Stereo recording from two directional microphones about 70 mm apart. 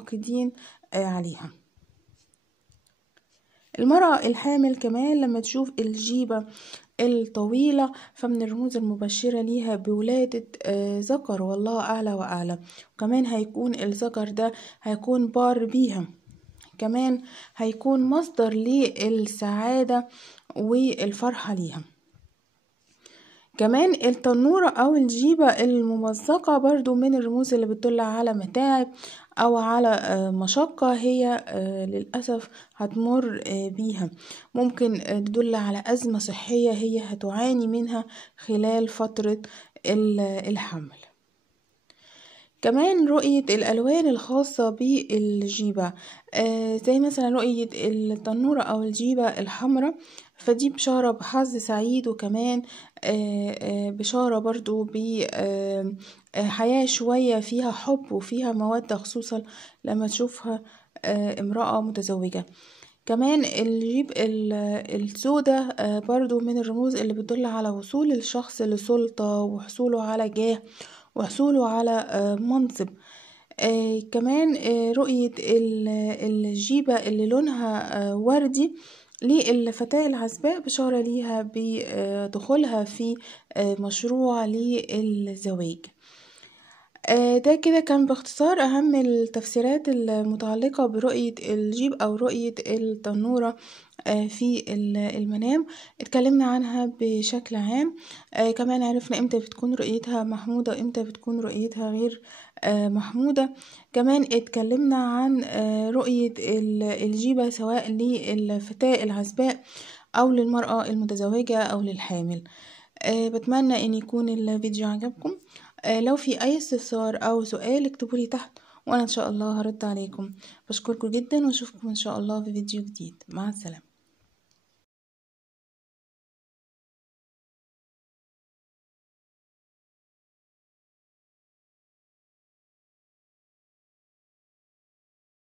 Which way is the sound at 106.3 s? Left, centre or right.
Left.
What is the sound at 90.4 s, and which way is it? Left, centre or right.
Speech, centre.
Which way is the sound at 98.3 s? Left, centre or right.
Centre.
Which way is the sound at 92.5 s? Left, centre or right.
Centre.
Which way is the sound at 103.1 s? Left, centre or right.
Centre.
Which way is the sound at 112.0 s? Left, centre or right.
Left.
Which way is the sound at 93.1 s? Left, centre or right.
Centre.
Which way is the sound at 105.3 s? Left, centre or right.
Left.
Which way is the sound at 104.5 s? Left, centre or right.
Left.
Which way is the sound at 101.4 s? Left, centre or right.
Left.